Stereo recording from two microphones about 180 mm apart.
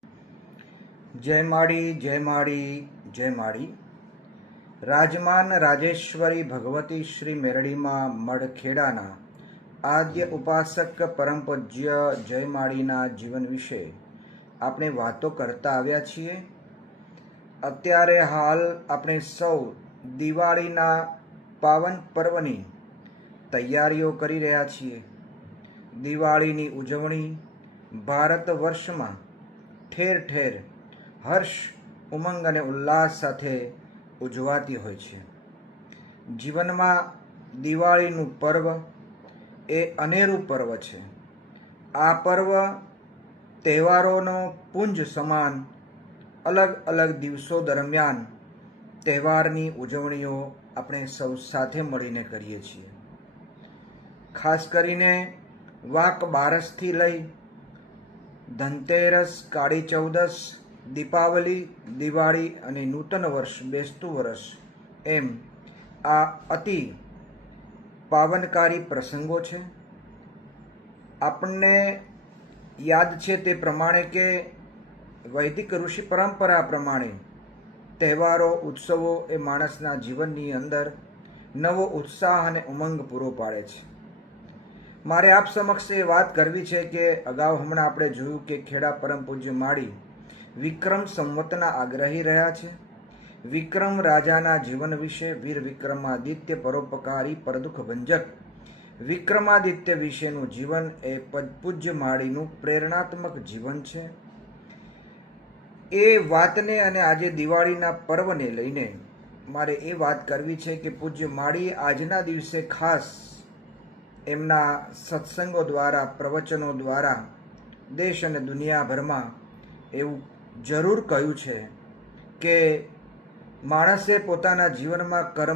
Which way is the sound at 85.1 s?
35° left (ahead or behind).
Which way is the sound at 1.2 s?
35° left (ahead or behind).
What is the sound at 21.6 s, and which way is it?
A man's voice, 35° left (ahead or behind).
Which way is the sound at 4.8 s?
35° left (ahead or behind).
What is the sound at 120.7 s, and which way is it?
A man's voice, 35° left (ahead or behind).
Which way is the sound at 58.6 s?
35° left (ahead or behind).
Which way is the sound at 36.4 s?
35° left (ahead or behind).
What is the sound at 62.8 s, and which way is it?
A man's voice, 35° left (ahead or behind).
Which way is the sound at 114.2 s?
35° left (ahead or behind).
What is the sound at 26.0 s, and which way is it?
A man's voice, 35° left (ahead or behind).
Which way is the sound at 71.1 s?
35° left (ahead or behind).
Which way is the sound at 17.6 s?
35° left (ahead or behind).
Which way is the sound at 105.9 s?
35° left (ahead or behind).